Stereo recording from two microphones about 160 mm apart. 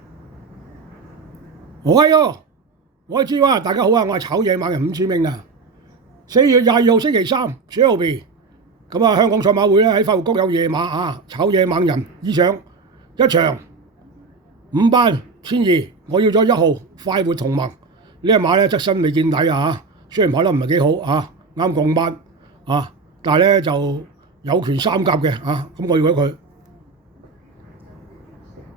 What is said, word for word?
我係哦，我係知啊，大家好啊，我係炒野馬嘅伍志明啊。四月廿二號星期三 ，J L B， 咁啊，香港賽馬會咧喺快活谷有夜馬啊，炒野猛人以上一場五班千二，我要咗一號快活同盟呢隻馬咧，側身未見底啊，雖然跑得唔係幾好啊，啱降班啊，但係咧就有權三甲嘅啊，咁我要咗佢。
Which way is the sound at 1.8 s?
25° right (ahead or behind).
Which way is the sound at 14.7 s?
30° right (ahead or behind).